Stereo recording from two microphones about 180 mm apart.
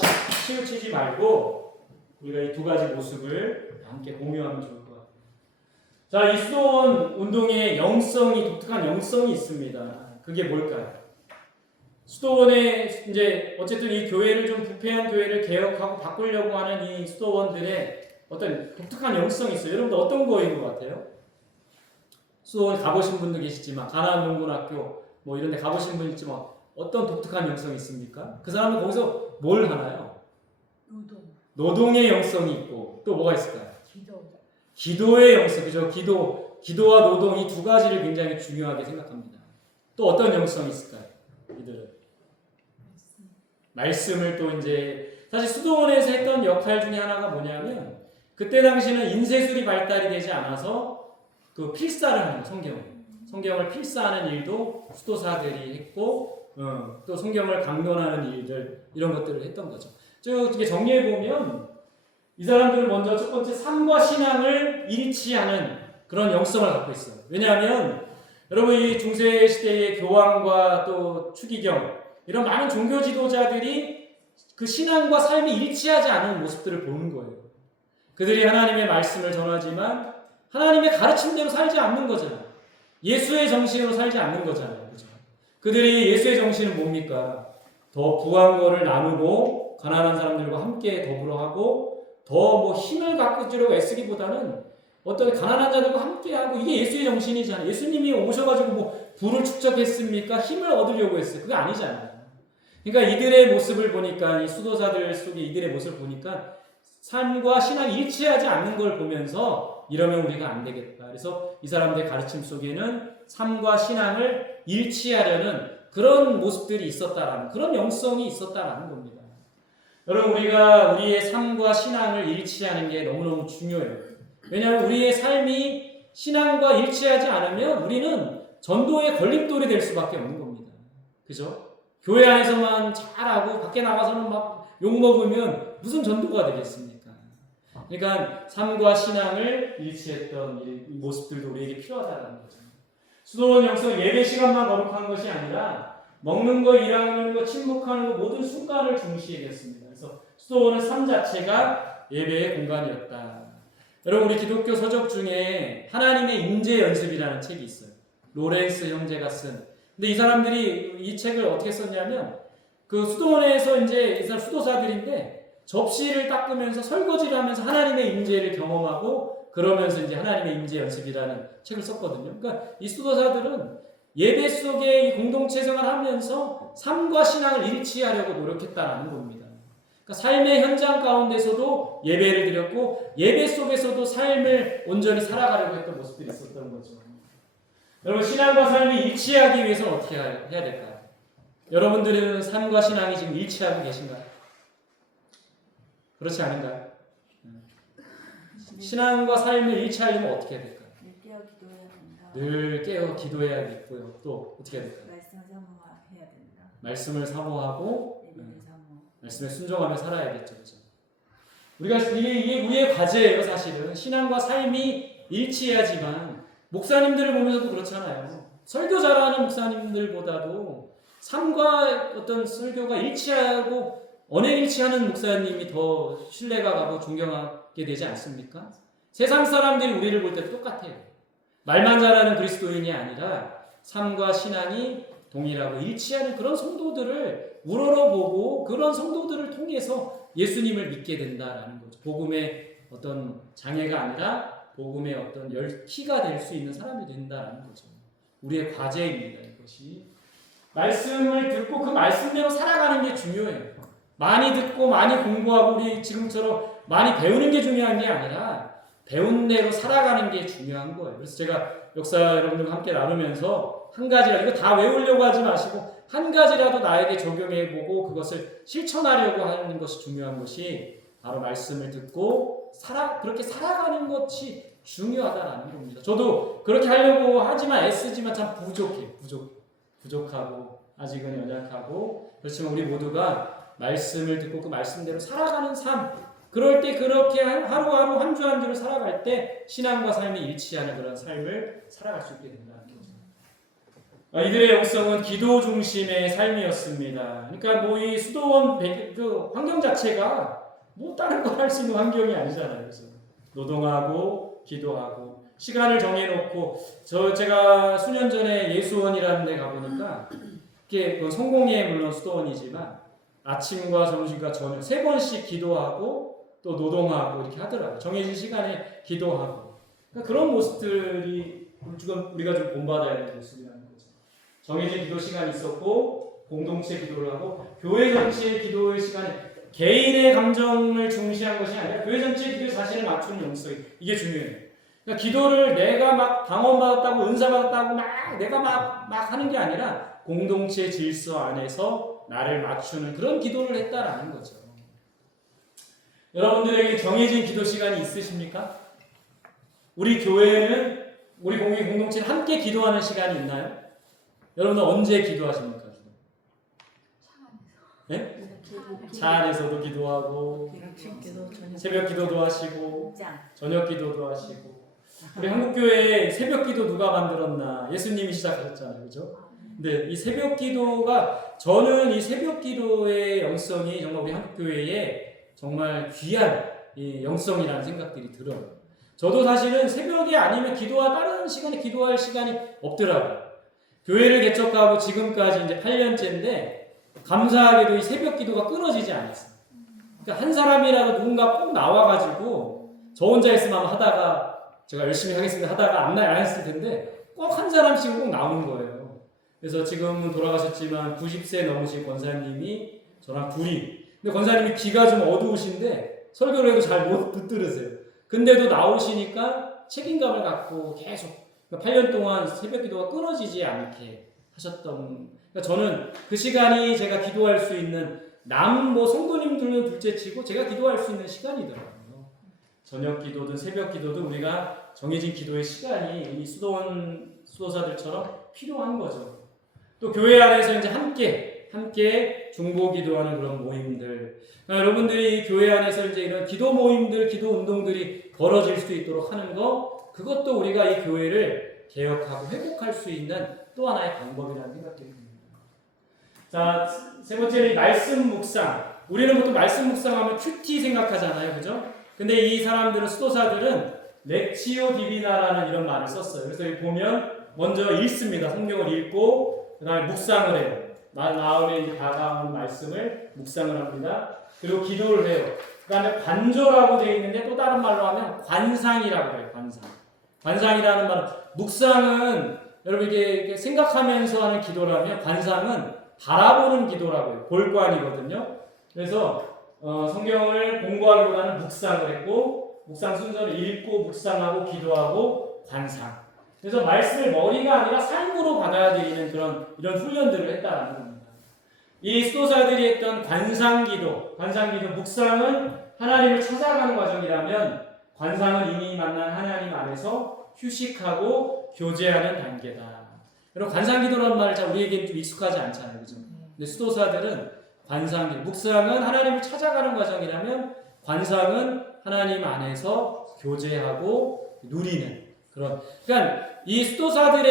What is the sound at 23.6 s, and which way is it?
A man's voice, 20° right (ahead or behind).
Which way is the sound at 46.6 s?
35° right (ahead or behind).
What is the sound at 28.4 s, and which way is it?
A man's voice, 20° right (ahead or behind).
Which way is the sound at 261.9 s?
25° right (ahead or behind).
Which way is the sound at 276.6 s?
30° right (ahead or behind).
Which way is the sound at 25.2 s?
20° right (ahead or behind).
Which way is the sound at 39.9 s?
25° right (ahead or behind).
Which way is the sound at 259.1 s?
25° right (ahead or behind).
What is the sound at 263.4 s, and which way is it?
A man's voice, 30° right (ahead or behind).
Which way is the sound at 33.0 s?
20° right (ahead or behind).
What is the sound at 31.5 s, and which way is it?
A man's voice, 25° right (ahead or behind).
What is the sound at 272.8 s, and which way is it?
A man's voice, 25° right (ahead or behind).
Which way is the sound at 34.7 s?
20° right (ahead or behind).